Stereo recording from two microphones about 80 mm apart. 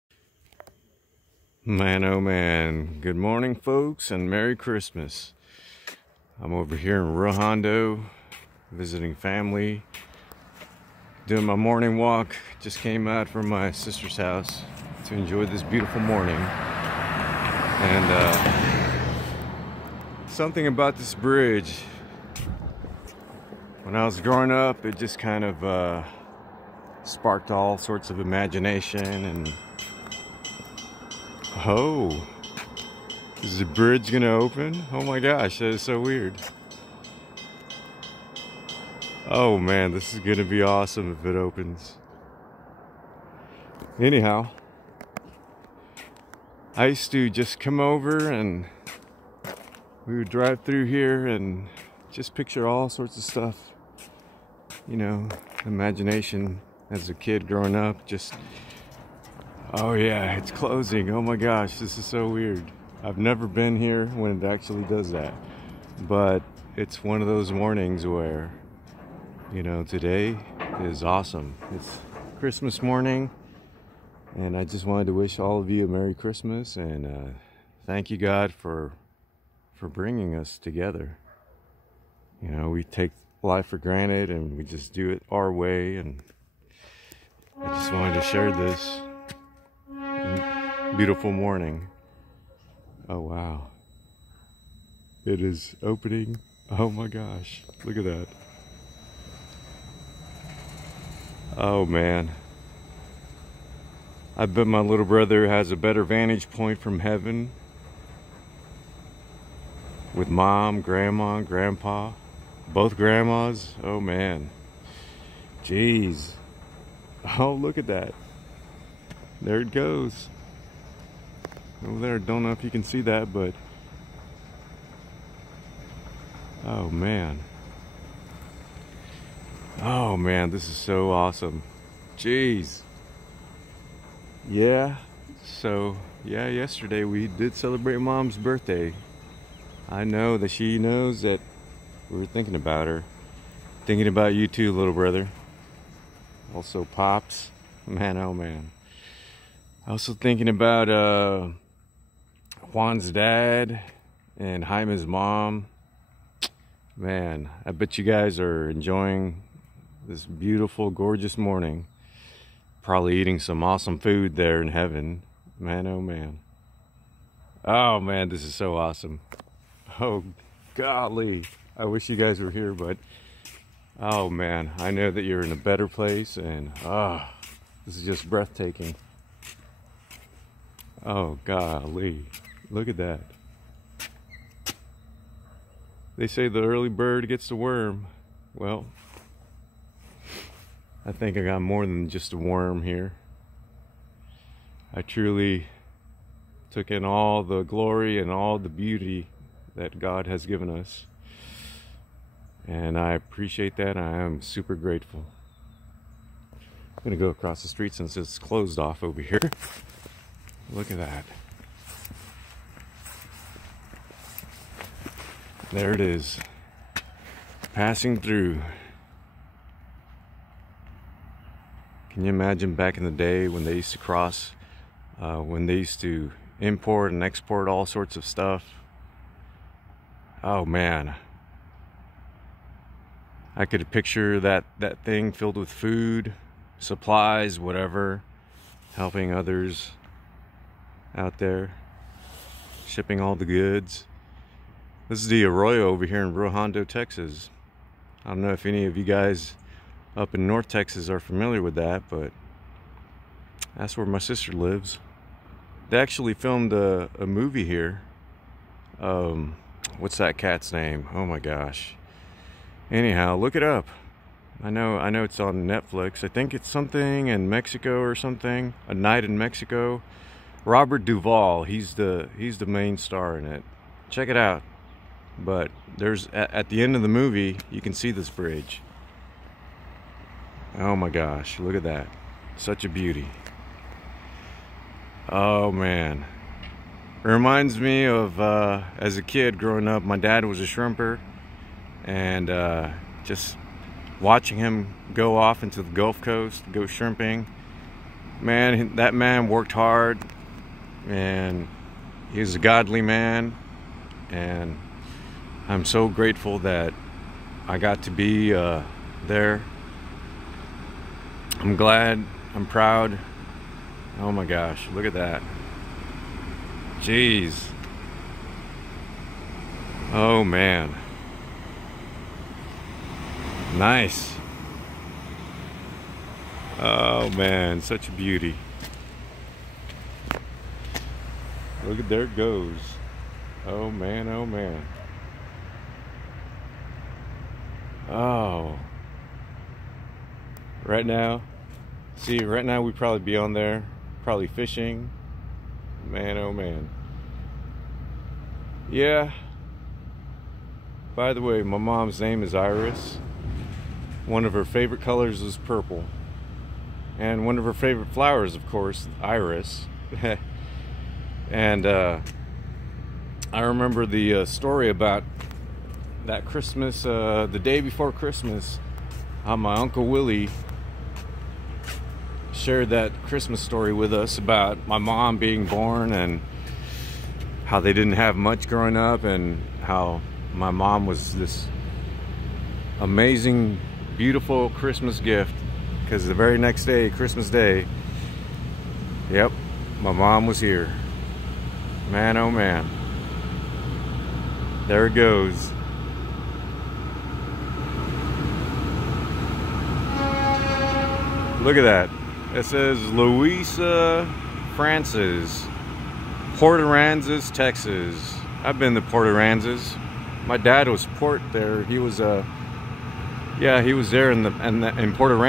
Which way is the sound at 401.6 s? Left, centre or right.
Left.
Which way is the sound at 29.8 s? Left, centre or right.
Left.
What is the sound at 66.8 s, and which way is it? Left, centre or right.
Speech, centre.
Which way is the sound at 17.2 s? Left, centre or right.
Left.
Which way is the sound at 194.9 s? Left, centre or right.
Left.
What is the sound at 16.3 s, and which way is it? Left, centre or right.
Vehicle, centre.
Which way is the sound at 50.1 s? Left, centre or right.
Right.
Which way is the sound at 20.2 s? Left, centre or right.
Centre.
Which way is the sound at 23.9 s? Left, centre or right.
Centre.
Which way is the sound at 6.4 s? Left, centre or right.
Centre.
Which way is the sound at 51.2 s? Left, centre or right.
Centre.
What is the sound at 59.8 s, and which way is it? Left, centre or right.
Speech, centre.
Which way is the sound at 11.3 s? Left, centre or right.
Centre.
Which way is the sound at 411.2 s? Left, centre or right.
Left.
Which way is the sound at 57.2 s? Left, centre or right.
Centre.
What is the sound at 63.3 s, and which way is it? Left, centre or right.
Speech, left.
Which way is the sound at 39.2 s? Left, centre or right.
Centre.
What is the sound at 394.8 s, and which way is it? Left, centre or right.
Speech, left.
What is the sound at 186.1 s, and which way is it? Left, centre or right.
Speech, centre.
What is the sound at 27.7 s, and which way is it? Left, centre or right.
Speech, centre.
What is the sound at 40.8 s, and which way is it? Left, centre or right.
Speech, centre.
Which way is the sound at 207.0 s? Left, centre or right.
Left.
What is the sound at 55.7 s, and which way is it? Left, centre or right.
Speech, centre.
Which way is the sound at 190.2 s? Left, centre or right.
Right.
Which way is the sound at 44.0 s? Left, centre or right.
Left.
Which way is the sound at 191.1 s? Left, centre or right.
Centre.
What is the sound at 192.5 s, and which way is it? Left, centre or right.
Speech, centre.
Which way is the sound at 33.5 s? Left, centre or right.
Centre.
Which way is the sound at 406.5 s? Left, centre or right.
Centre.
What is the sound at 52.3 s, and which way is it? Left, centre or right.
Speech, left.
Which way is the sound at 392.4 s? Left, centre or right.
Left.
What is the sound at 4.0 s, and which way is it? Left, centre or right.
Speech, centre.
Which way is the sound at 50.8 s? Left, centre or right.
Centre.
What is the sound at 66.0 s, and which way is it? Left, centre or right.
Speech, centre.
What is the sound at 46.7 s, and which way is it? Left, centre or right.
Speech, centre.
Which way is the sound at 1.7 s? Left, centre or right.
Centre.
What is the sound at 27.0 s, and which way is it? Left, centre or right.
Speech, left.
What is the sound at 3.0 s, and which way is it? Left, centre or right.
Speech, left.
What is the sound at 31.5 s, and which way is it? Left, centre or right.
Speech, centre.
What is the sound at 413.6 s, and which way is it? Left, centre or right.
Speech, centre.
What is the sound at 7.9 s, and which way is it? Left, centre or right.
Speech, centre.